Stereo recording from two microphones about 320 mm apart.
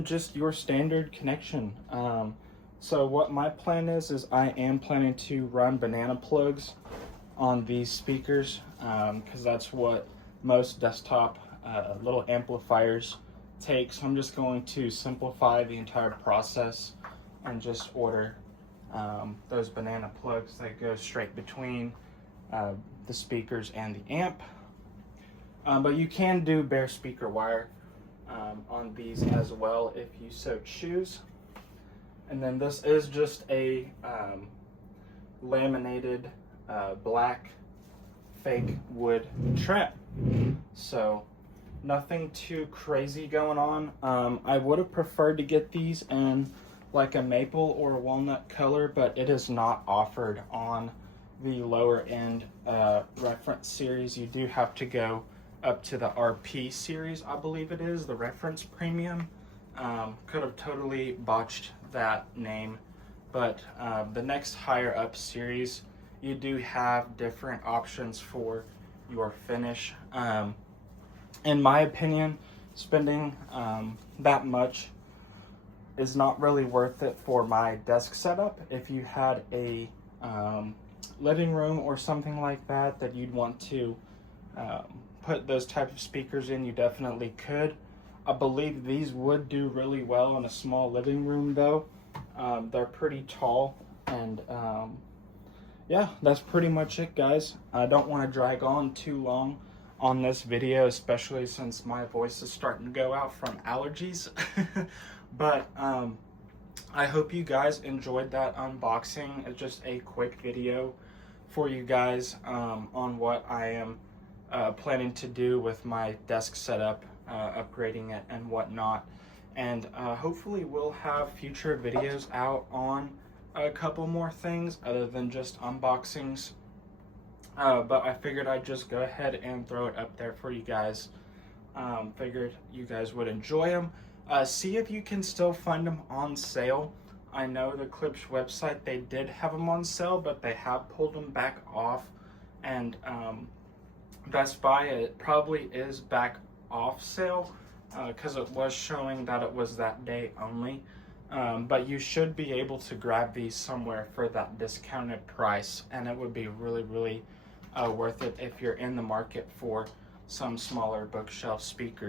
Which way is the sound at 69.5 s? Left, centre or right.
Centre.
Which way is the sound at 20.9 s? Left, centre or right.
Centre.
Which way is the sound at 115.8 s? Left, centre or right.
Centre.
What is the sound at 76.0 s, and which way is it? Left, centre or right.
Speech, centre.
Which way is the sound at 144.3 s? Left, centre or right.
Centre.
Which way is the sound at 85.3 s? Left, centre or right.
Centre.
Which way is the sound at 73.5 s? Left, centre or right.
Centre.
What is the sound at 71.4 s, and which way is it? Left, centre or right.
Speech, centre.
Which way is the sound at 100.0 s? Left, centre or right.
Centre.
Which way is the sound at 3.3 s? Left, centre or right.
Centre.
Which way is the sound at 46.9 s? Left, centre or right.
Centre.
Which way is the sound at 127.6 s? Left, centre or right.
Centre.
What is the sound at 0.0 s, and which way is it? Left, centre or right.
Speech, centre.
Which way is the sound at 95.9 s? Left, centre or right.
Centre.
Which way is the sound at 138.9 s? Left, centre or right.
Centre.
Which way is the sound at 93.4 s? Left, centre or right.
Centre.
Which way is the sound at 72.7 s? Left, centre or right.
Centre.